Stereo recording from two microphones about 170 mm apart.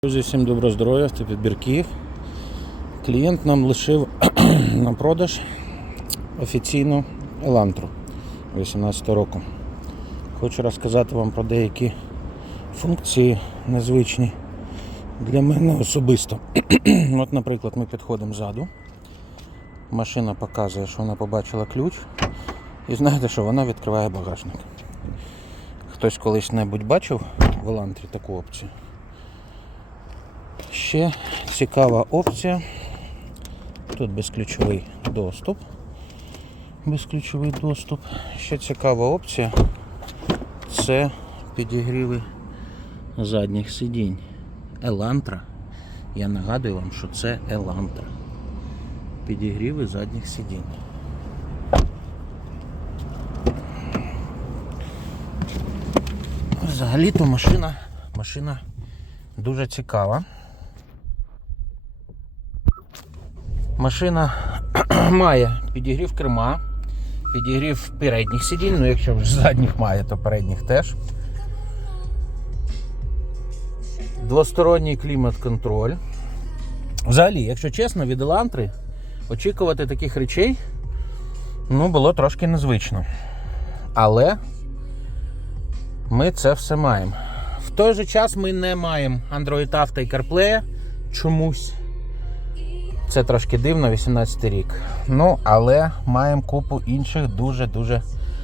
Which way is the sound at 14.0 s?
45° right (ahead or behind).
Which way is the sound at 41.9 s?
15° right (ahead or behind).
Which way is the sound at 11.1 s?
35° right (ahead or behind).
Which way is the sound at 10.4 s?
45° right (ahead or behind).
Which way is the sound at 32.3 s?
55° right (ahead or behind).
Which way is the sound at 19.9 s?
30° right (ahead or behind).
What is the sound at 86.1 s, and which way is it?
Speech, 20° right (ahead or behind).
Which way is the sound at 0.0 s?
35° right (ahead or behind).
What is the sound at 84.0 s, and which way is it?
Speech, 25° right (ahead or behind).